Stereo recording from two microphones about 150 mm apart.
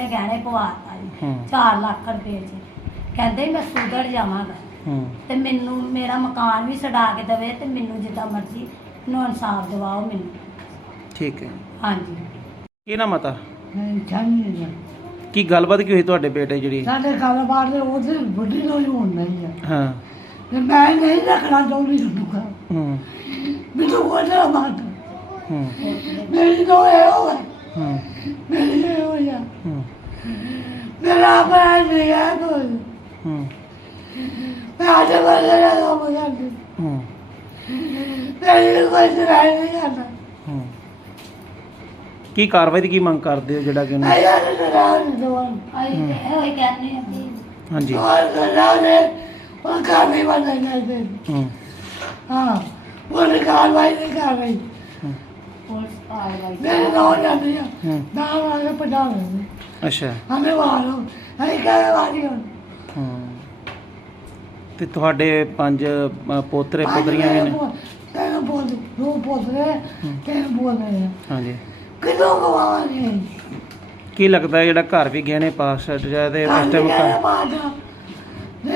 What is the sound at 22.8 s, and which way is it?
Speech, 20° left (ahead or behind).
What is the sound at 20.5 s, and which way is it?
Speech, 20° left (ahead or behind).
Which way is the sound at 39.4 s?
20° left (ahead or behind).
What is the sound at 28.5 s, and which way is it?
A woman's voice, 15° left (ahead or behind).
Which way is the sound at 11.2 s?
20° left (ahead or behind).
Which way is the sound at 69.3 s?
20° left (ahead or behind).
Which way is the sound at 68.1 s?
20° left (ahead or behind).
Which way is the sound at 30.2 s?
20° left (ahead or behind).